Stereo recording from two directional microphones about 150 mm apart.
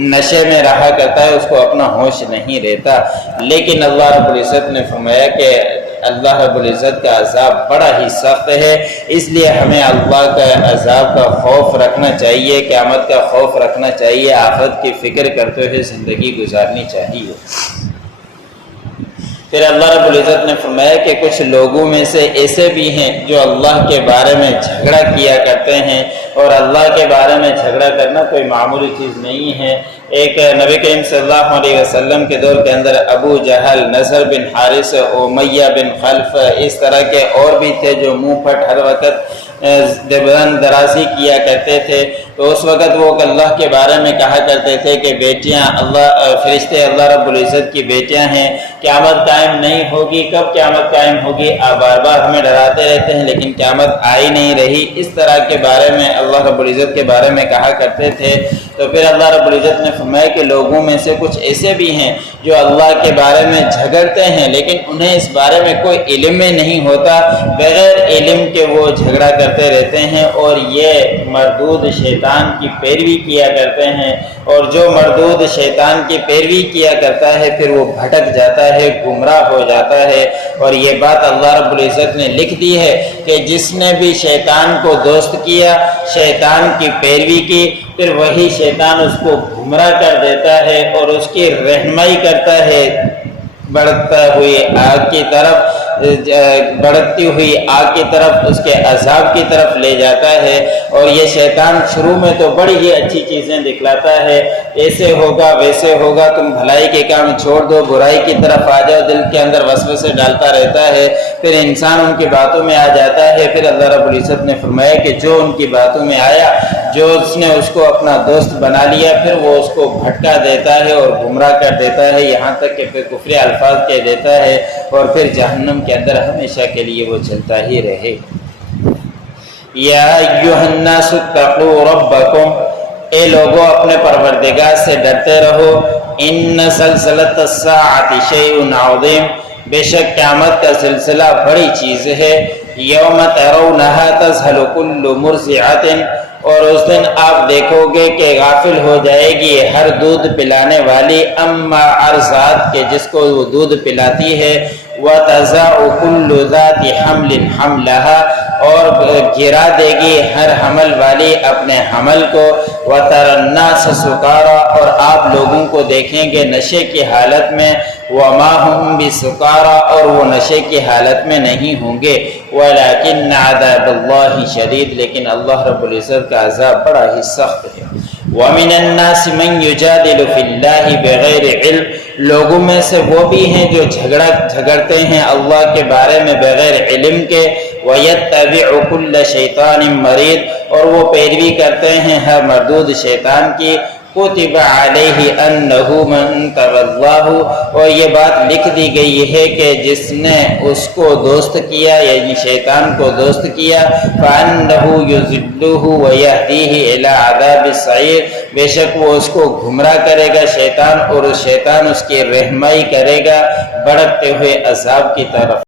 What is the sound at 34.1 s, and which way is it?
A man's voice, 35° left (ahead or behind).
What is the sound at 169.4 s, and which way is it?
A man's voice, 35° left (ahead or behind).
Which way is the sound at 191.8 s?
35° left (ahead or behind).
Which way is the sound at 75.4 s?
30° left (ahead or behind).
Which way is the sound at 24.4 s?
35° left (ahead or behind).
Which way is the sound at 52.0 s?
35° left (ahead or behind).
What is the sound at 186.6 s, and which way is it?
A man's voice, 35° left (ahead or behind).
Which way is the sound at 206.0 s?
35° left (ahead or behind).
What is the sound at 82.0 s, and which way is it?
A man's voice, 30° left (ahead or behind).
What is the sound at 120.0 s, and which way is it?
A man's voice, 35° left (ahead or behind).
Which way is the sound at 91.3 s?
35° left (ahead or behind).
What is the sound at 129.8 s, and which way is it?
A man's voice, 30° left (ahead or behind).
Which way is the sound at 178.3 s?
35° left (ahead or behind).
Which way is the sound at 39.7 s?
35° left (ahead or behind).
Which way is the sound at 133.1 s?
30° left (ahead or behind).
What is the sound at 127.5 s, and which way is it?
A man's voice, 30° left (ahead or behind).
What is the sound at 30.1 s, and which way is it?
A man's voice, 40° left (ahead or behind).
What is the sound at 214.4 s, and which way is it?
A man's voice, 30° left (ahead or behind).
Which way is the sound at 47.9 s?
30° left (ahead or behind).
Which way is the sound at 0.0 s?
30° left (ahead or behind).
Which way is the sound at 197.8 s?
30° left (ahead or behind).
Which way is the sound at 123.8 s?
30° left (ahead or behind).